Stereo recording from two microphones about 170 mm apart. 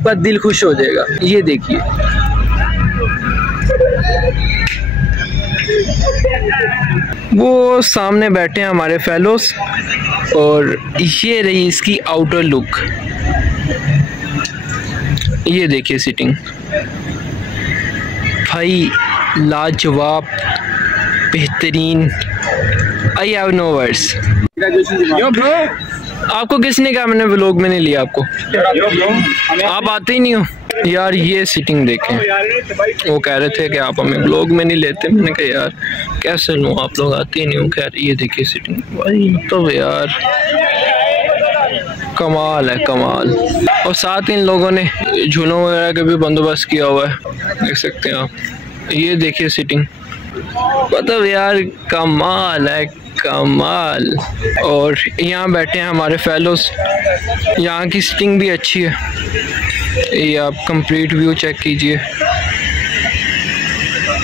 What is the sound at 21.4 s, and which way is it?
Speech, 5° right (ahead or behind).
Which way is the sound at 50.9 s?
5° right (ahead or behind).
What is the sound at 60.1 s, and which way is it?
Speech, centre (ahead or behind).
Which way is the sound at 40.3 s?
40° left (ahead or behind).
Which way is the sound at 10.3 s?
25° right (ahead or behind).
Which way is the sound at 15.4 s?
5° right (ahead or behind).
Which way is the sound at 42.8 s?
15° right (ahead or behind).